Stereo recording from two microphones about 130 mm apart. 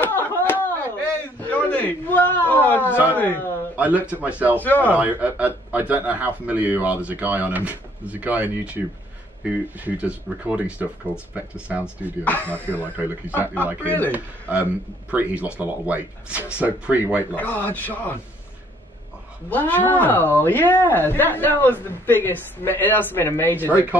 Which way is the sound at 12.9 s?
15° right (ahead or behind).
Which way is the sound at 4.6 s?
15° left (ahead or behind).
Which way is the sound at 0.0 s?
15° left (ahead or behind).